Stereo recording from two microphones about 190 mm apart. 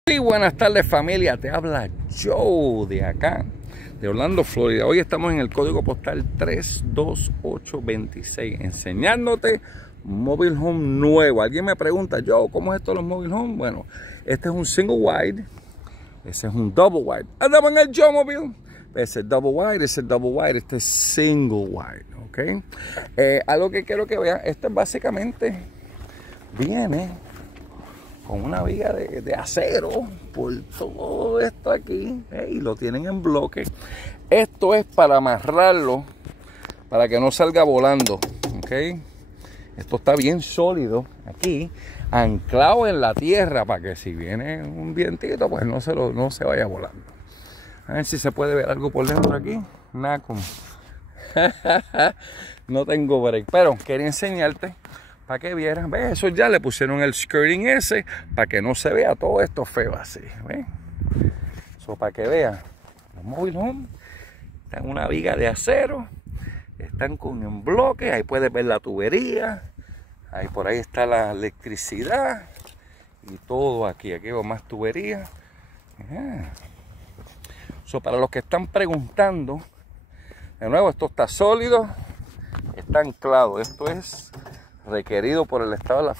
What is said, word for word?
Muy buenas tardes, familia, te habla Joe de acá, de Orlando, Florida. Hoy estamos en el código postal tres dos ocho dos seis, enseñándote mobile home nuevo. Alguien me pregunta, Joe, ¿cómo es esto de los mobile home? Bueno, este es un single wide, ese es un double wide. Andamos en el Joe Mobile. Ese es double wide, ese es double wide, este es single wide, ¿ok? Eh, algo que quiero que vean, este básicamente viene con una viga de, de acero por todo esto aquí, eh, y lo tienen en bloque. Esto es para amarrarlo, para que no salga volando, ¿ok? Esto está bien sólido aquí, anclado en la tierra, para que si viene un vientito, pues no se, lo, no se vaya volando. A ver si se puede ver algo por dentro aquí. Nada como... no tengo break, pero quería enseñarte para que vieran. ¿Ves? Eso ya le pusieron el skirting ese para que no se vea todo esto feo así. ¿Ves? Eso para que vean. Los mobile home están en una viga de acero, están con un bloque. Ahí puedes ver la tubería. Ahí por ahí está la electricidad y todo aquí. Aquí veo más tubería. Ajá. So, para los que están preguntando, de nuevo, esto está sólido, está anclado. Esto es requerido por el estado de la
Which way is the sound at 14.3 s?
10° left (ahead or behind).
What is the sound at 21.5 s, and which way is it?
Speech, 15° left (ahead or behind).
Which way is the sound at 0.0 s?
5° left (ahead or behind).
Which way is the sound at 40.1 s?
5° left (ahead or behind).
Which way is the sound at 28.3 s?
Centre (ahead or behind).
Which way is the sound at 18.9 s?
15° left (ahead or behind).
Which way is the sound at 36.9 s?
5° right (ahead or behind).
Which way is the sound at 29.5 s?
15° left (ahead or behind).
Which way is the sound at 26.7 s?
20° left (ahead or behind).